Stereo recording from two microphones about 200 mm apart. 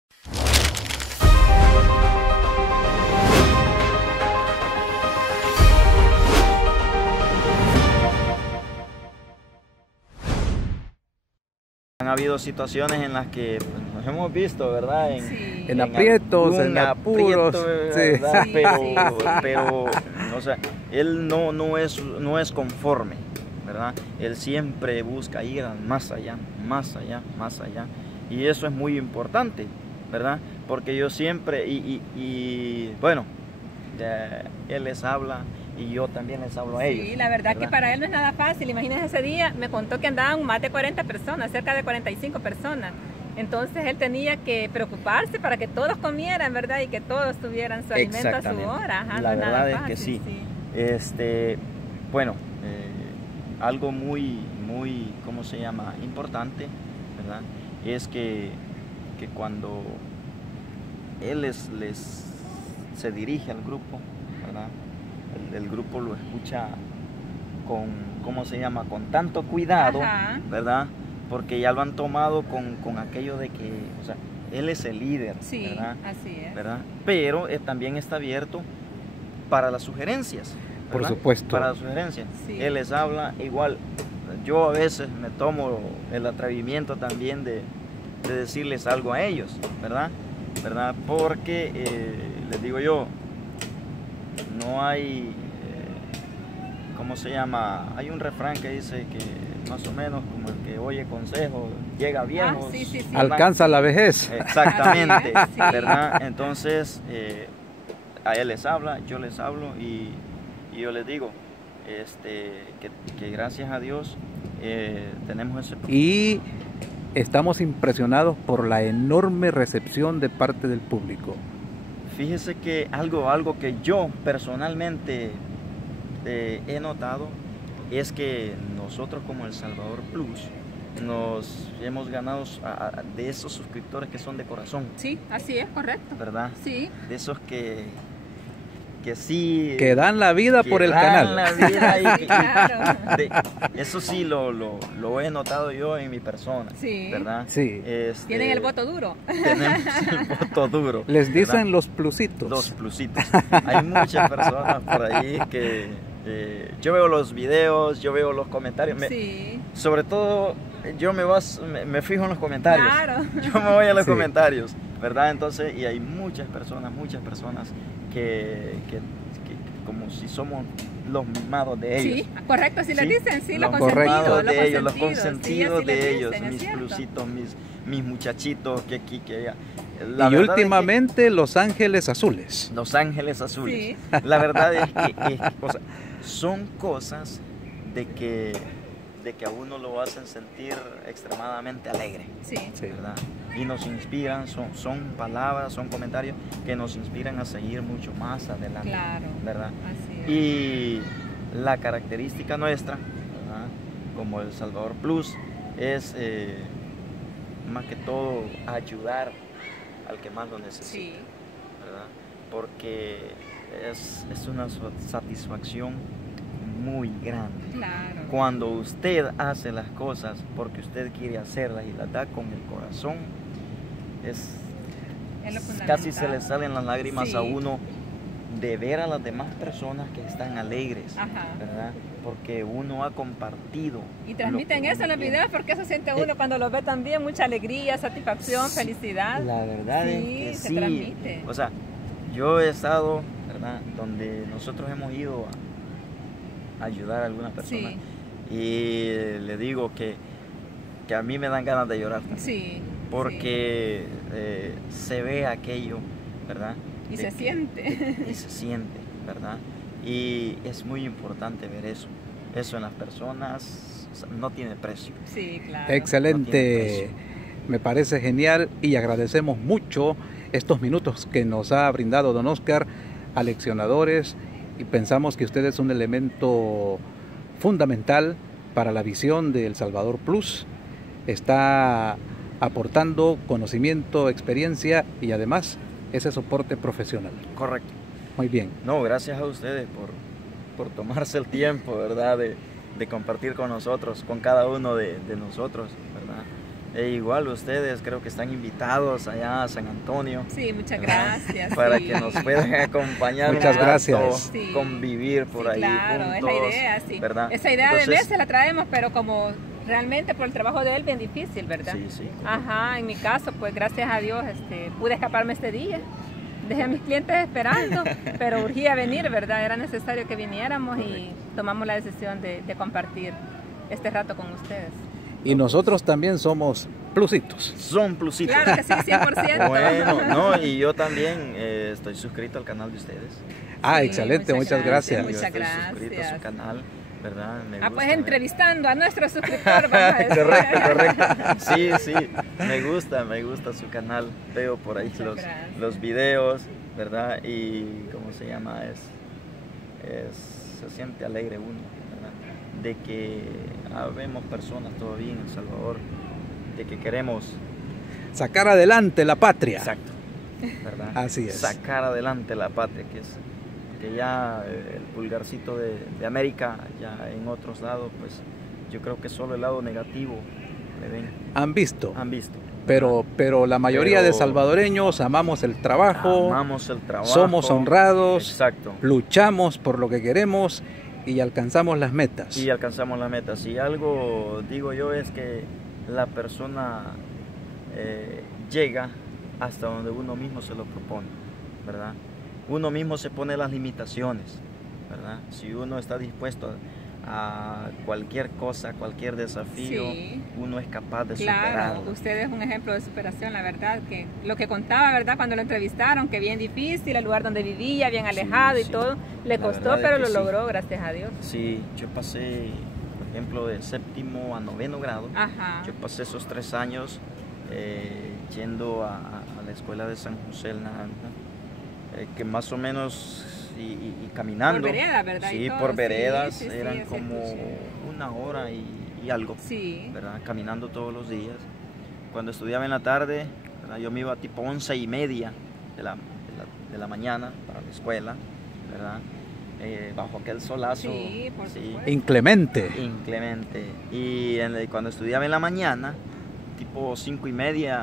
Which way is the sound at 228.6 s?
5° right (ahead or behind).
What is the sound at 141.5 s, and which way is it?
Speech, centre (ahead or behind).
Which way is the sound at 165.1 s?
5° right (ahead or behind).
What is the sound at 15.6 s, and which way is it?
Speech, 5° left (ahead or behind).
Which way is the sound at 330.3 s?
Centre (ahead or behind).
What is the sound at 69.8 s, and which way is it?
Speech, 45° right (ahead or behind).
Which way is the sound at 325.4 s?
20° right (ahead or behind).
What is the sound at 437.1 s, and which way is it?
Speech, centre (ahead or behind).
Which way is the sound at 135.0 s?
50° right (ahead or behind).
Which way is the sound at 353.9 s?
5° left (ahead or behind).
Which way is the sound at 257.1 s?
50° right (ahead or behind).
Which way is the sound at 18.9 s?
10° left (ahead or behind).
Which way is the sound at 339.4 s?
Centre (ahead or behind).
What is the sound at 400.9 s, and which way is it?
Speech, 5° left (ahead or behind).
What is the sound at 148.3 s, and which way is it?
Speech, 50° right (ahead or behind).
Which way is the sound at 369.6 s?
10° left (ahead or behind).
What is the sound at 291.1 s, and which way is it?
Speech, centre (ahead or behind).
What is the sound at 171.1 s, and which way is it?
Speech, 5° right (ahead or behind).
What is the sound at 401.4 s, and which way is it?
Speech, 50° right (ahead or behind).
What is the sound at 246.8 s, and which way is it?
Speech, 5° right (ahead or behind).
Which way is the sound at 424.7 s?
55° right (ahead or behind).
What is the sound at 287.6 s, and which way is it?
Speech, 5° left (ahead or behind).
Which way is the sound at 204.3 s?
Centre (ahead or behind).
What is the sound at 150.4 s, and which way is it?
Speech, centre (ahead or behind).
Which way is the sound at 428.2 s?
5° right (ahead or behind).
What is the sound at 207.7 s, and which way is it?
Speech, centre (ahead or behind).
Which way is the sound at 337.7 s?
50° right (ahead or behind).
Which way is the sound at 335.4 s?
50° right (ahead or behind).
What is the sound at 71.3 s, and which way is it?
Speech, 5° right (ahead or behind).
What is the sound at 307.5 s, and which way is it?
Speech, 55° right (ahead or behind).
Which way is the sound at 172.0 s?
50° right (ahead or behind).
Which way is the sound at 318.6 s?
Centre (ahead or behind).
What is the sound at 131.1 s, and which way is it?
Speech, centre (ahead or behind).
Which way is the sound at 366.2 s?
10° left (ahead or behind).